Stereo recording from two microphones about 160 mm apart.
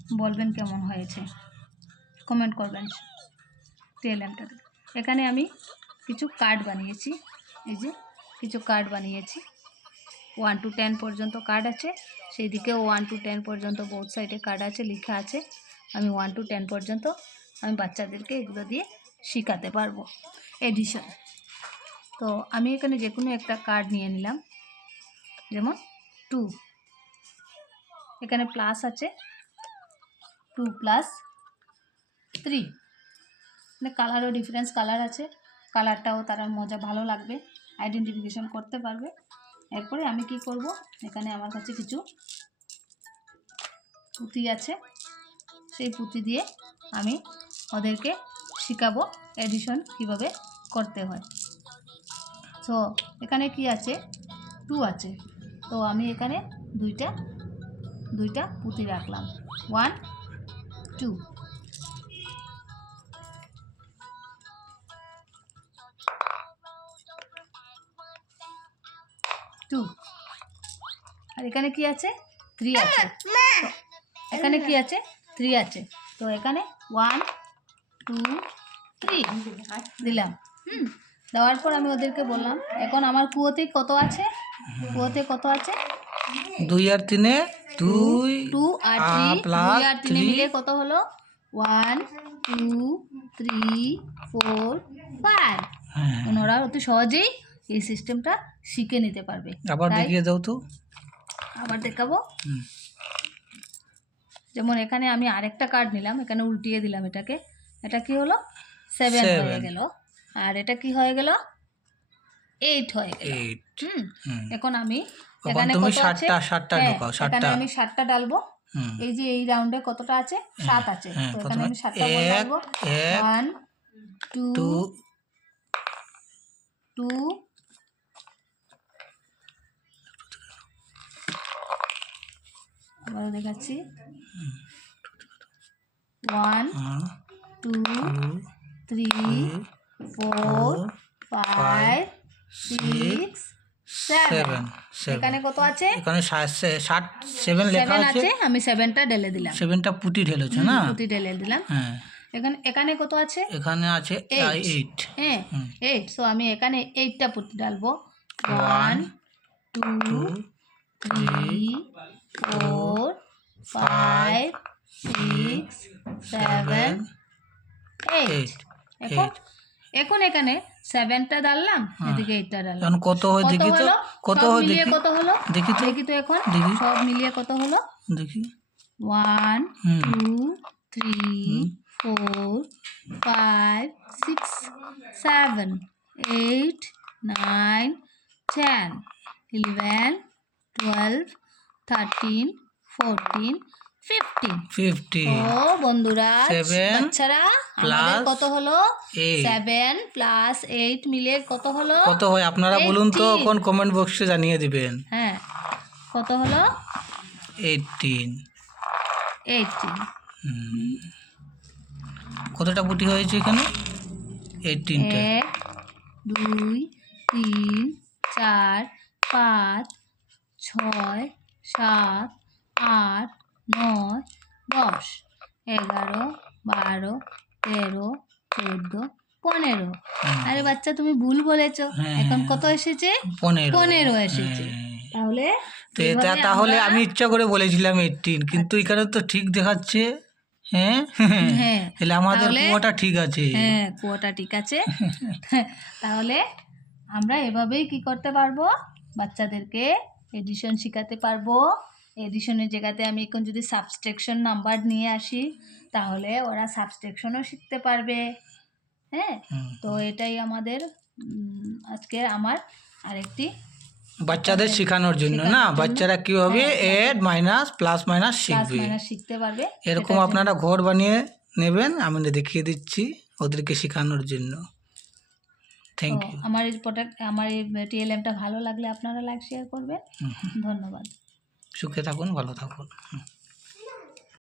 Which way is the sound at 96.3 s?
70° left (ahead or behind).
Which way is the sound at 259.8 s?
75° left (ahead or behind).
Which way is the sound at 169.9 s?
85° left.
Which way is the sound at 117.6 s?
70° left (ahead or behind).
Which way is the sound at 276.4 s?
70° left (ahead or behind).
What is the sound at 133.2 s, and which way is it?
Speech, 60° left (ahead or behind).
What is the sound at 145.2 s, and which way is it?
A woman's voice, 70° left (ahead or behind).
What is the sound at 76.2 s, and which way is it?
Speech, 50° left (ahead or behind).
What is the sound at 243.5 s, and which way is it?
A woman's voice, 65° left (ahead or behind).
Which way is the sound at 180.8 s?
80° left.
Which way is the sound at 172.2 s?
90° left.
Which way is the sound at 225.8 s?
20° left (ahead or behind).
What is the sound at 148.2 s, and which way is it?
A woman's voice, 85° left.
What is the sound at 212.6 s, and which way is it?
Speech, centre (ahead or behind).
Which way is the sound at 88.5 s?
65° left (ahead or behind).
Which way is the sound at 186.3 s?
75° left (ahead or behind).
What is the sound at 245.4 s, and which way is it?
Speech, 80° left.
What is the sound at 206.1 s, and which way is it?
Speech, 90° left.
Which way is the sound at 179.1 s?
70° left (ahead or behind).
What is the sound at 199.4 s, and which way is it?
A woman's voice, 60° left (ahead or behind).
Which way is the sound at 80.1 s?
55° left (ahead or behind).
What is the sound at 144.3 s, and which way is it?
Speech, centre (ahead or behind).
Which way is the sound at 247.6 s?
55° left (ahead or behind).